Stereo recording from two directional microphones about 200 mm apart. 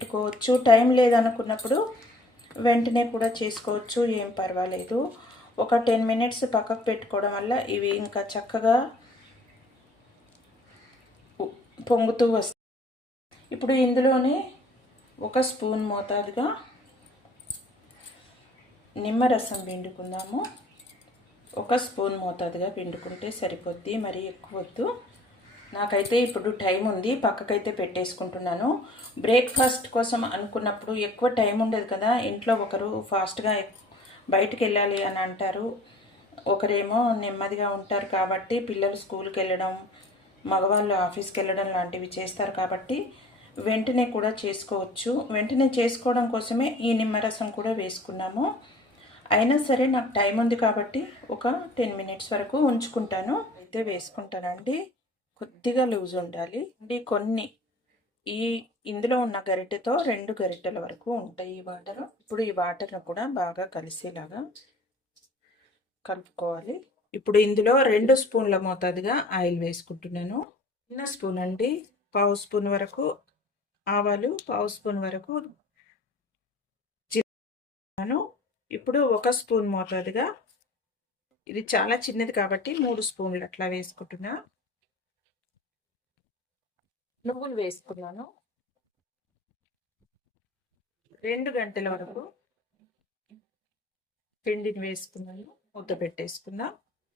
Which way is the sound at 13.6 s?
25° left (ahead or behind).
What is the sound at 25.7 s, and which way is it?
Speech, 25° left (ahead or behind).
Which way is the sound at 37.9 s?
30° left (ahead or behind).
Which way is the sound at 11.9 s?
20° left (ahead or behind).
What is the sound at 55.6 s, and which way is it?
Speech, 25° left (ahead or behind).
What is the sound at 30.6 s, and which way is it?
Speech, 25° left (ahead or behind).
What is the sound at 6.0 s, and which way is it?
Speech, 20° left (ahead or behind).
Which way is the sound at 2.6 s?
20° left (ahead or behind).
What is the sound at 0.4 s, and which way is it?
Speech, 20° left (ahead or behind).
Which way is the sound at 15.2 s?
40° left (ahead or behind).